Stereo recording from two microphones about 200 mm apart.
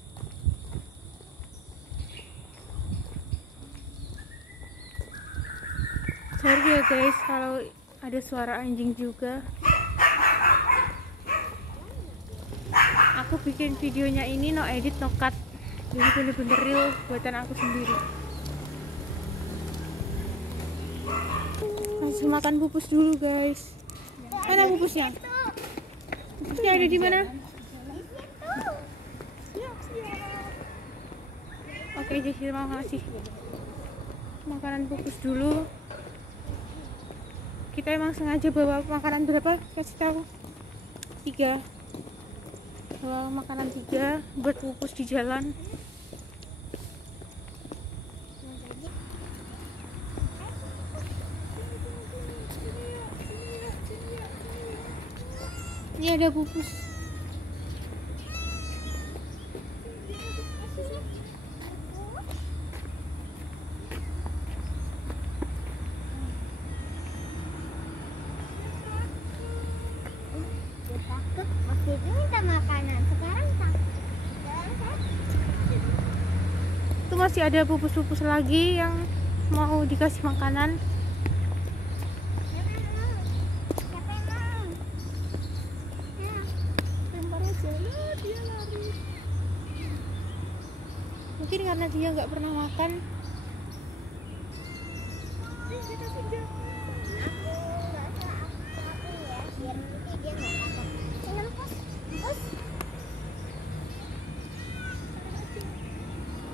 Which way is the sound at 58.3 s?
10° left (ahead or behind).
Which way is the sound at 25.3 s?
50° left (ahead or behind).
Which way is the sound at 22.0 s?
25° right (ahead or behind).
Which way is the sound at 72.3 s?
35° left (ahead or behind).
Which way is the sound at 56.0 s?
30° right (ahead or behind).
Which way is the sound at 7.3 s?
5° left (ahead or behind).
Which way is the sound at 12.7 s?
50° left (ahead or behind).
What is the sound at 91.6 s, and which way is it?
Speech, 35° right (ahead or behind).